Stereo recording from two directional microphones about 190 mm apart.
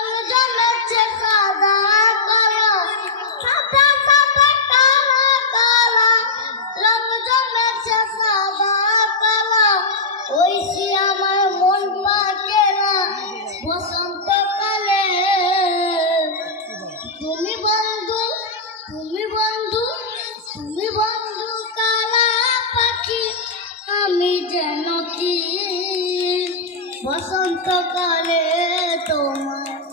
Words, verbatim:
বসন্তকালে তোমার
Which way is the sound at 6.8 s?
20° left (ahead or behind).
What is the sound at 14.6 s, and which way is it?
Music, 25° left (ahead or behind).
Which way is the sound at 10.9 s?
25° left (ahead or behind).